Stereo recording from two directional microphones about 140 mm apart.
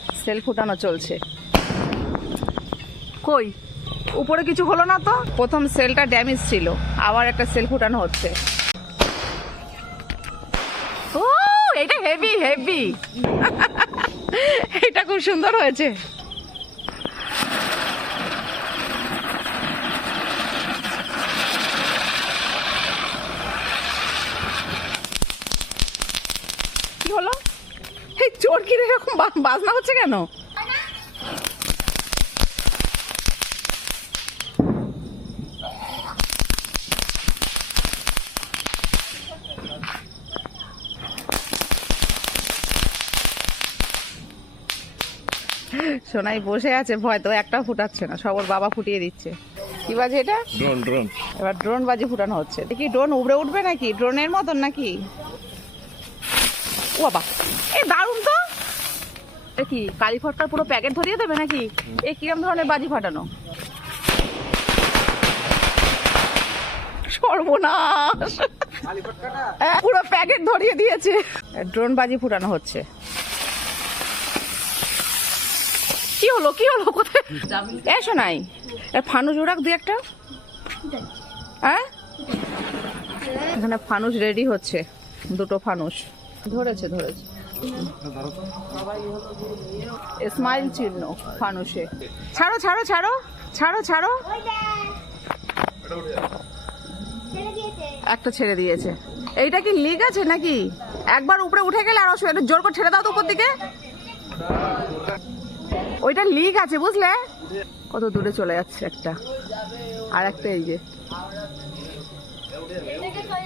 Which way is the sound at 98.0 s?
30° left (ahead or behind).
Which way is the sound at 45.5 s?
10° left (ahead or behind).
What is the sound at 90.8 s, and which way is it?
Speech, 15° left (ahead or behind).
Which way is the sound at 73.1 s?
Centre (ahead or behind).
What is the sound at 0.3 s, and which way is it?
Speech, 15° left (ahead or behind).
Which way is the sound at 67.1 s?
10° left (ahead or behind).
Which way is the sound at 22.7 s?
5° right (ahead or behind).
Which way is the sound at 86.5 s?
35° right (ahead or behind).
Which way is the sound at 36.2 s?
10° left (ahead or behind).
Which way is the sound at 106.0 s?
20° left (ahead or behind).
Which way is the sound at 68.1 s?
5° left (ahead or behind).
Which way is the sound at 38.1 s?
5° left (ahead or behind).